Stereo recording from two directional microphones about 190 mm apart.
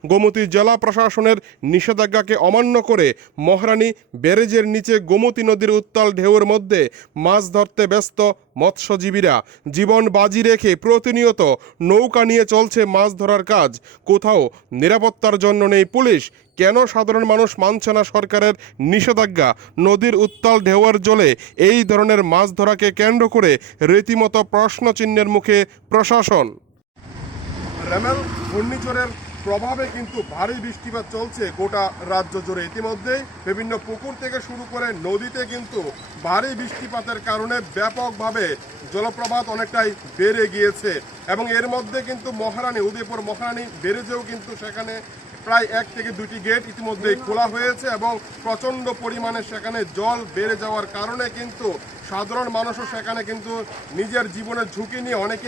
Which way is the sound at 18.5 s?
50° right (ahead or behind).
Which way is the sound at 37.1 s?
10° left (ahead or behind).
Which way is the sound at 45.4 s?
15° left (ahead or behind).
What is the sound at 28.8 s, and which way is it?
Speech, 10° left (ahead or behind).